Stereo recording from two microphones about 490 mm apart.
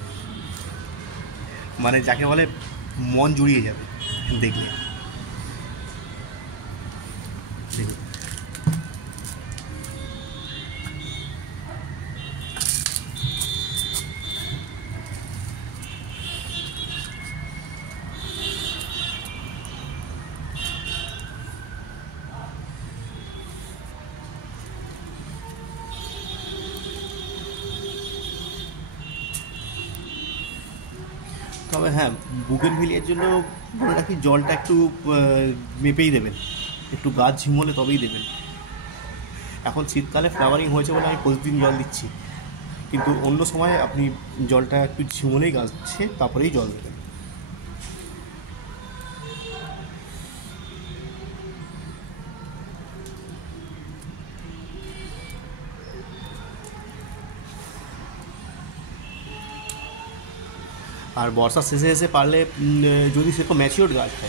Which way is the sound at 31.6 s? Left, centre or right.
Left.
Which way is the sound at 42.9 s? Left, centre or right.
Left.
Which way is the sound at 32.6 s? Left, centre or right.
Left.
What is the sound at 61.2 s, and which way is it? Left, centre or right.
Speech, left.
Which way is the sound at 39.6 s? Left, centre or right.
Left.